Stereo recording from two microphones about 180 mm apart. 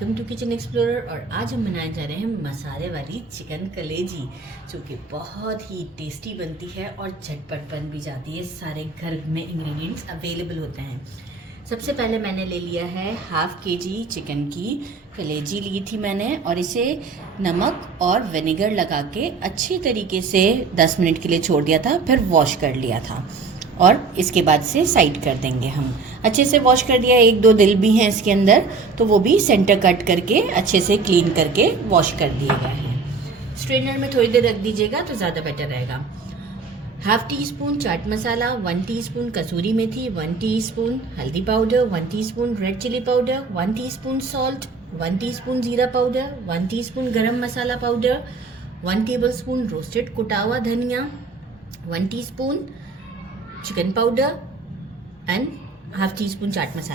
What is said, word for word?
Welcome to kitchen explorer. और आज हम बनाने जा रहे हैं मसाले वाली चिकन कलेजी, जो कि बहुत ही टेस्टी बनती है और झटपट बन भी जाती है। सारे घर में इंग्रेडिएंट्स अवेलेबल होते हैं। सबसे पहले मैंने ले लिया है हाफ के जी चिकन की कलेजी ली थी मैंने, और इसे नमक और विनेगर लगा के अच्छी तरीके से दस मिनट के लिए छोड़ दिया था, फिर वॉश कर लिया था और इसके बाद से साइड कर देंगे। हम अच्छे से वॉश कर दिया, एक दो दिल भी हैं इसके अंदर, तो वो भी सेंटर कट करके अच्छे से क्लीन करके वॉश कर दिए गए हैं। स्ट्रेनर में थोड़ी देर रख दीजिएगा तो ज़्यादा बेटर रहेगा। Half tea spoon chaat masala, one teaspoon कसूरी मेथी, वन टीस्पून हल्दी powder, one teaspoon red chilli powder, one teaspoon salt, one teaspoon जीरा पाउडर, वन टीस्पून गरम मसाला पाउडर, वन टेबलस्पून रोस्टेड कुटा हुआ धनिया, one teaspoon chicken powder and half tea spoon chaat masala.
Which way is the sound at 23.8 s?
40° right (ahead or behind).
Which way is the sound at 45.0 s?
65° right (ahead or behind).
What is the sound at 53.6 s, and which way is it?
A woman's voice, 60° right (ahead or behind).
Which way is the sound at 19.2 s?
50° right (ahead or behind).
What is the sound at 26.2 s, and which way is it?
A woman's voice, 45° right (ahead or behind).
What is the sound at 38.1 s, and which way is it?
A woman's voice, 55° right (ahead or behind).